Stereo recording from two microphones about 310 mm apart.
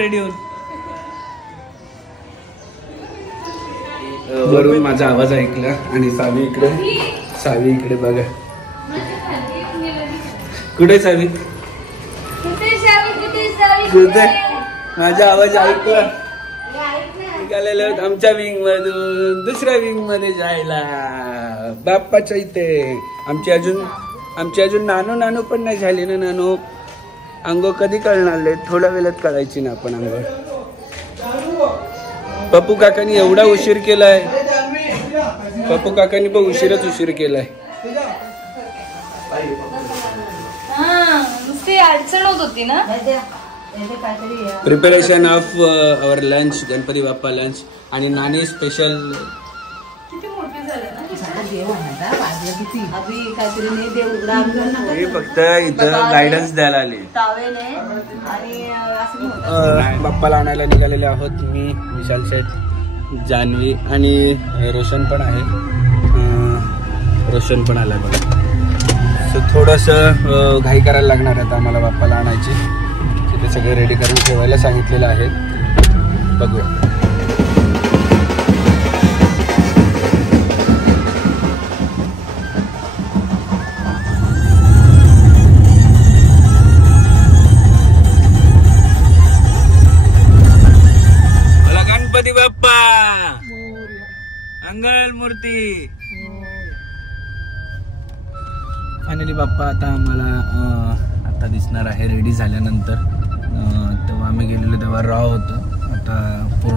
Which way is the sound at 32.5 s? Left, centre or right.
Centre.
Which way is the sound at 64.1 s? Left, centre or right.
Right.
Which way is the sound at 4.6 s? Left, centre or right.
Centre.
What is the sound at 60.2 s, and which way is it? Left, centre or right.
Music, centre.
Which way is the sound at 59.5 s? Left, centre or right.
Centre.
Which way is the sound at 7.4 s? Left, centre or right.
Centre.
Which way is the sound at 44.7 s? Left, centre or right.
Centre.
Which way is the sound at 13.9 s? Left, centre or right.
Centre.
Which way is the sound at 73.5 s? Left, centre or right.
Centre.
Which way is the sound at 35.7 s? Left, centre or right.
Centre.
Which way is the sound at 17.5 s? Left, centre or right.
Centre.